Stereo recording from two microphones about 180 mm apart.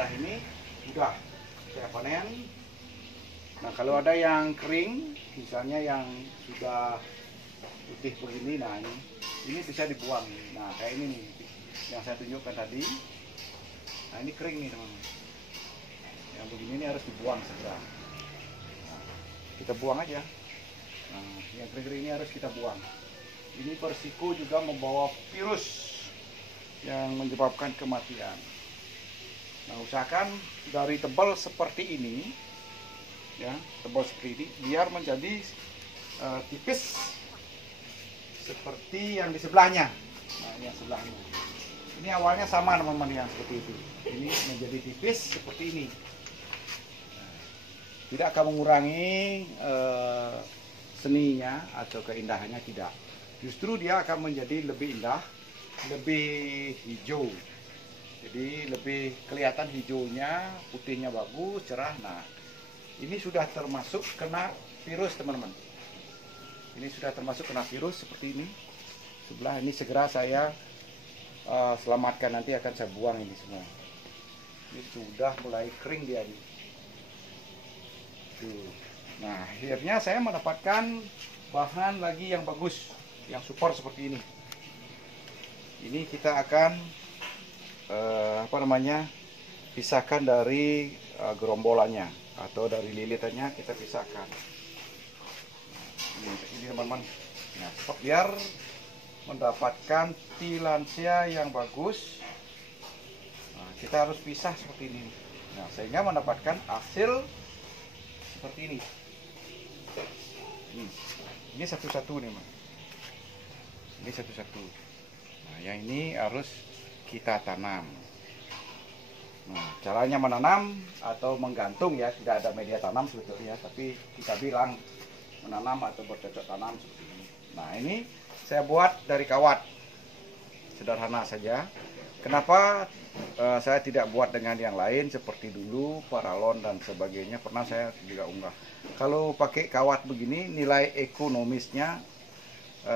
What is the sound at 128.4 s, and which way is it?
Speech, 15° left (ahead or behind).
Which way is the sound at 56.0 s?
10° left (ahead or behind).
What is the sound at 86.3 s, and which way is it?
Speech, 15° left (ahead or behind).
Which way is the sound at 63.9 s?
Centre (ahead or behind).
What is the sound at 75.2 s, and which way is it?
Speech, 15° left (ahead or behind).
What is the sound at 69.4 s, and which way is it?
Speech, 30° left (ahead or behind).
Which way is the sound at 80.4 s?
5° right (ahead or behind).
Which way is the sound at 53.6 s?
15° left (ahead or behind).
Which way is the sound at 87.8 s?
15° left (ahead or behind).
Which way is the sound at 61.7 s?
5° left (ahead or behind).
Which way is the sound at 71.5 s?
30° left (ahead or behind).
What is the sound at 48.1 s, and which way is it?
Speech, 30° left (ahead or behind).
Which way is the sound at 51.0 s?
20° left (ahead or behind).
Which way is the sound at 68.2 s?
30° left (ahead or behind).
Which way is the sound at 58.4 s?
10° left (ahead or behind).